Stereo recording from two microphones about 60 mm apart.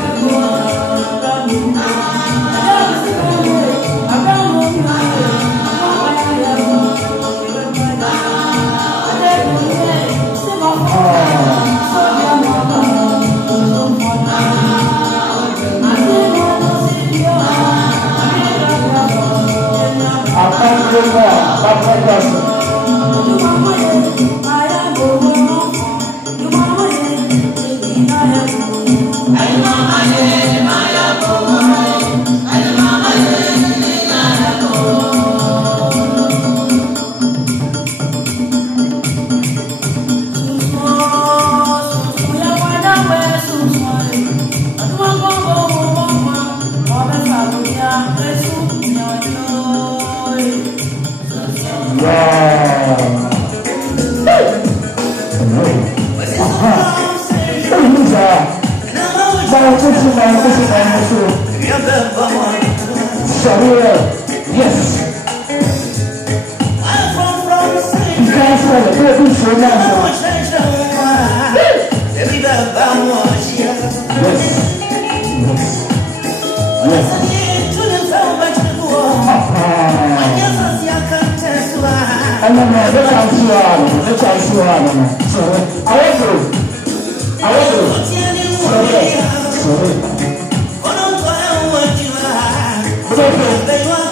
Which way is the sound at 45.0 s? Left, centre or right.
Right.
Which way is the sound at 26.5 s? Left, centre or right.
Right.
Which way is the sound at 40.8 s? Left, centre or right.
Right.